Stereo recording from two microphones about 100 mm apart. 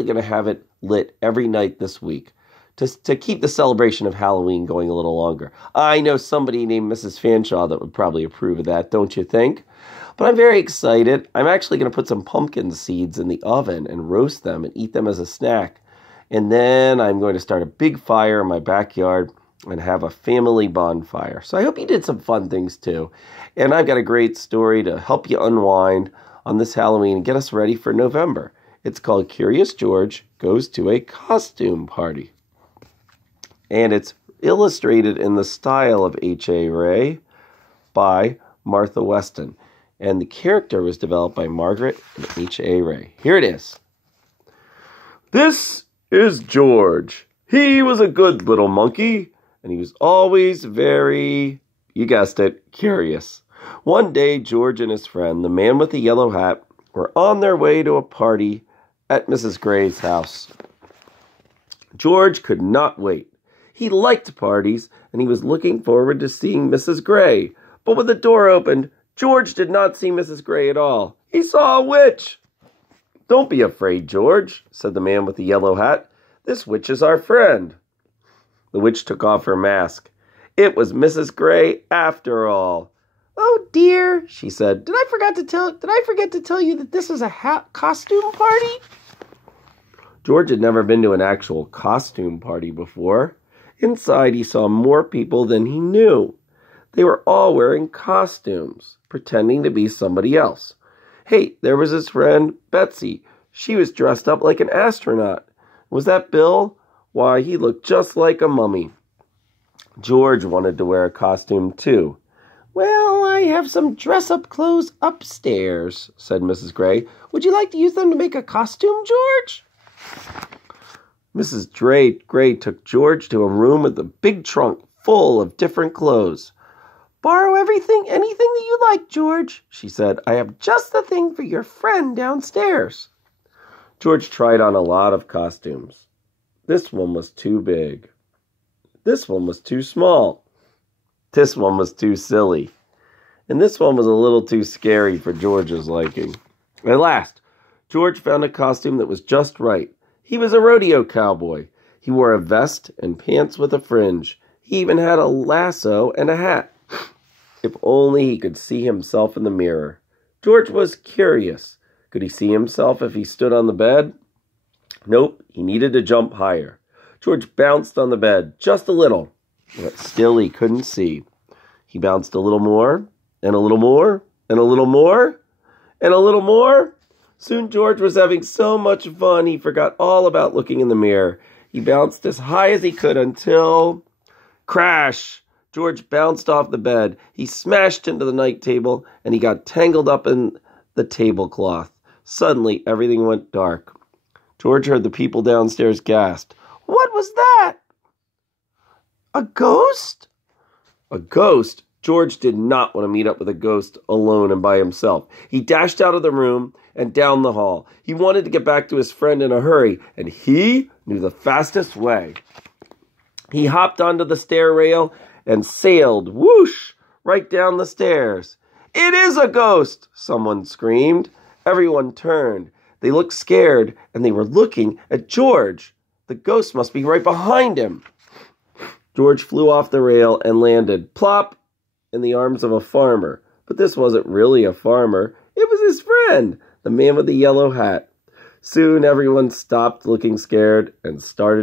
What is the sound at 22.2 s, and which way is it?
Speech, 50° right (ahead or behind).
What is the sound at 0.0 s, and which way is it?
Speech, centre (ahead or behind).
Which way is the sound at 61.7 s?
20° left (ahead or behind).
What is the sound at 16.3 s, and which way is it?
Speech, 45° right (ahead or behind).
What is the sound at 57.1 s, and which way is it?
Speech, 5° right (ahead or behind).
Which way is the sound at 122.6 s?
30° right (ahead or behind).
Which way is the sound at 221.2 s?
5° left (ahead or behind).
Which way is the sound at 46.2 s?
15° left (ahead or behind).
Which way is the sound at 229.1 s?
35° left (ahead or behind).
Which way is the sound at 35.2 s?
35° right (ahead or behind).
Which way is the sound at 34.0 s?
Centre (ahead or behind).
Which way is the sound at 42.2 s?
20° right (ahead or behind).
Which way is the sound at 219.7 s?
10° left (ahead or behind).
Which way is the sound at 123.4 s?
Centre (ahead or behind).